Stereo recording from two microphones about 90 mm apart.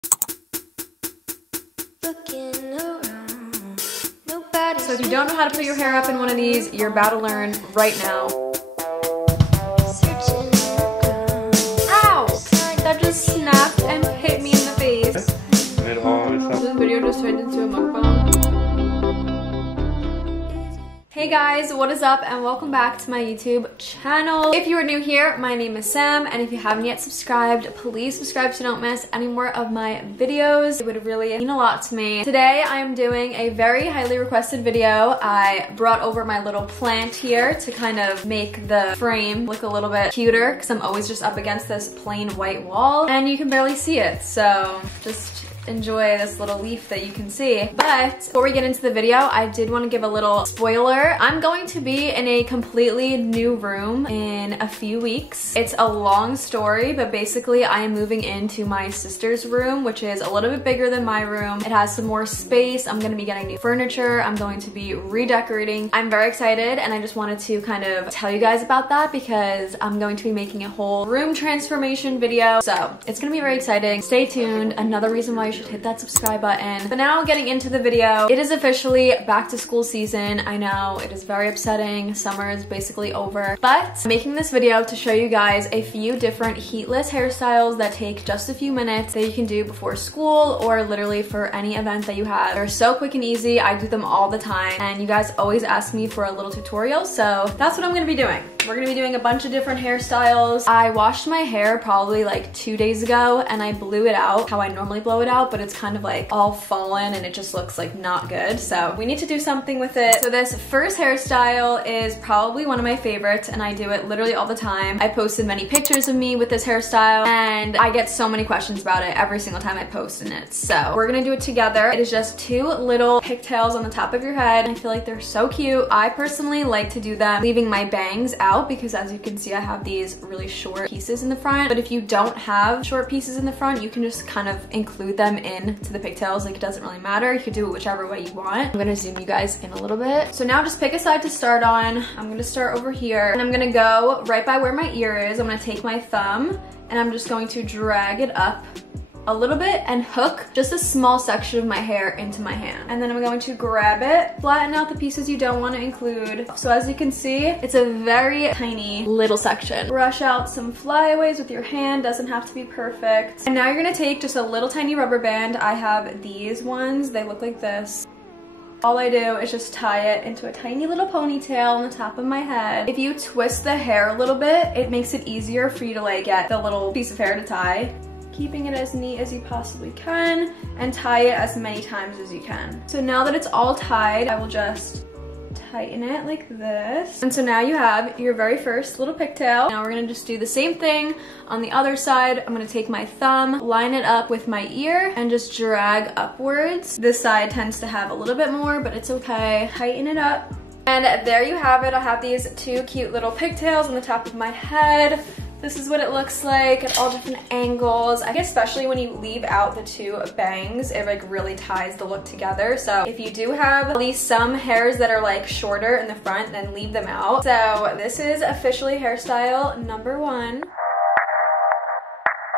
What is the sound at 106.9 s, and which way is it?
Speech, 5° left (ahead or behind).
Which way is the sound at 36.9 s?
20° left (ahead or behind).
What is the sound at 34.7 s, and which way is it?
Speech, 5° left (ahead or behind).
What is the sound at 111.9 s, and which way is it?
A woman's voice, 5° left (ahead or behind).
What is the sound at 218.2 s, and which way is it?
A woman's voice, 15° left (ahead or behind).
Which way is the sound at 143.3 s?
15° left (ahead or behind).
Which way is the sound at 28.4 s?
15° left (ahead or behind).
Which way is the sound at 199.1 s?
15° left (ahead or behind).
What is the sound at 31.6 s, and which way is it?
Speech, 15° left (ahead or behind).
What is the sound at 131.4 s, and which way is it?
A woman's voice, centre (ahead or behind).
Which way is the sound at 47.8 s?
5° left (ahead or behind).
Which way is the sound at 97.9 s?
15° left (ahead or behind).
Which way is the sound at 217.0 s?
5° left (ahead or behind).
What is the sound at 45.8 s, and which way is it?
A woman's voice, 15° left (ahead or behind).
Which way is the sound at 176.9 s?
10° left (ahead or behind).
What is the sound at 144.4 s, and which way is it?
Speech, centre (ahead or behind).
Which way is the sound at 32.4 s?
Centre (ahead or behind).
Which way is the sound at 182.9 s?
15° left (ahead or behind).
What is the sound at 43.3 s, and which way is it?
Speech, 20° left (ahead or behind).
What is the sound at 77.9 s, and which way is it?
A woman's voice, 5° left (ahead or behind).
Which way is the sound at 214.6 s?
Centre (ahead or behind).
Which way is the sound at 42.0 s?
Centre (ahead or behind).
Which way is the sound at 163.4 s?
10° left (ahead or behind).